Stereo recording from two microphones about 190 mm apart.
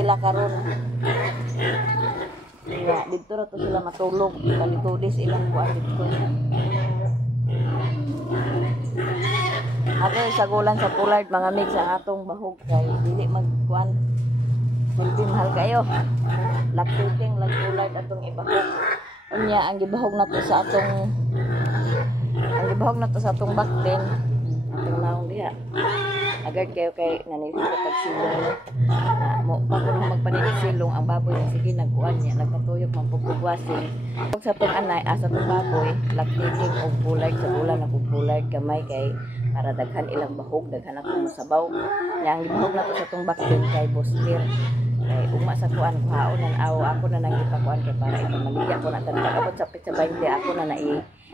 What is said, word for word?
sila karon. Iya, dito ra to sila matulog. Kalikudis ilang buwan dito. Ato isagulan sa Pollard mga mix ang atong bahog kay dili magkuan. Hindi mahal kayo. Lactating lang Pollard atong ibahog. Unya ang gibahog nato sa atong ang gibahog nato sa atong bakten. Atong naong diha. Agad kayo kay nanili sa pagsilong. Na mo pa kuno magpanisilong ang baboy sige nagkuan niya nagpatuyok man pugwasin. Pag sa tong anay asa tong baboy lactating og Pollard sa bulan na Pollard gamay kay para daghan ilang bahog daghan atong masabaw. Nya ang gibahog nato sa tong bakten kay Booster. Kay uma sa kuan kuhaon nan aw ako na nang ipakuan kay para ipamaliya ko na tan pagabot sa pizza twenty ako na nai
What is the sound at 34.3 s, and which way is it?
Speech, 10° right (ahead or behind).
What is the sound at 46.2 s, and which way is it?
Speech, 10° right (ahead or behind).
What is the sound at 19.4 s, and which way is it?
Speech, 25° right (ahead or behind).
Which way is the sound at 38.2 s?
10° right (ahead or behind).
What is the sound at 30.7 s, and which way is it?
Speech, 5° right (ahead or behind).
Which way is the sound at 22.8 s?
5° right (ahead or behind).